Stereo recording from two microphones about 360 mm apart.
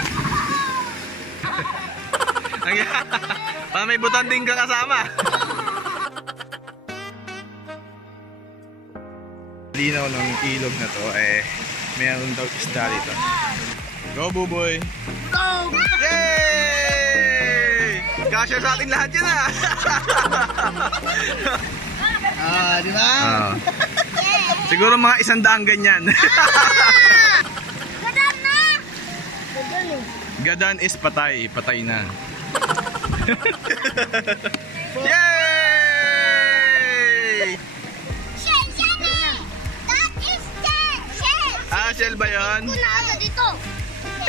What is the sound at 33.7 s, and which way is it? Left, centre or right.
Speech, centre.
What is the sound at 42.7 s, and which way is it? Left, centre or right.
Speech, centre.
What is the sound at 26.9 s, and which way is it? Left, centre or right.
Baby cry, left.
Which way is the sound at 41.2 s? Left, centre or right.
Centre.